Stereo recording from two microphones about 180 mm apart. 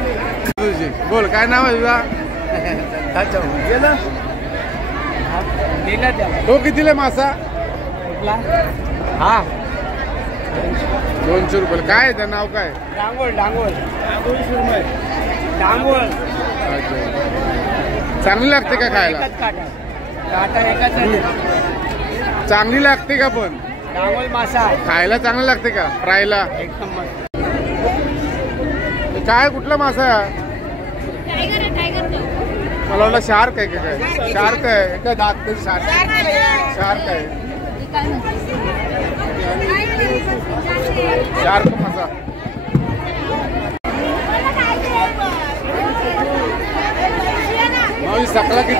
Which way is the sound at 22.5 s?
15° left (ahead or behind).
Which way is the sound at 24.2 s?
10° right (ahead or behind).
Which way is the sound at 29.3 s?
5° left (ahead or behind).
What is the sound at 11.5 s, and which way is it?
Speech, 5° left (ahead or behind).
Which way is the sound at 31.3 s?
40° left (ahead or behind).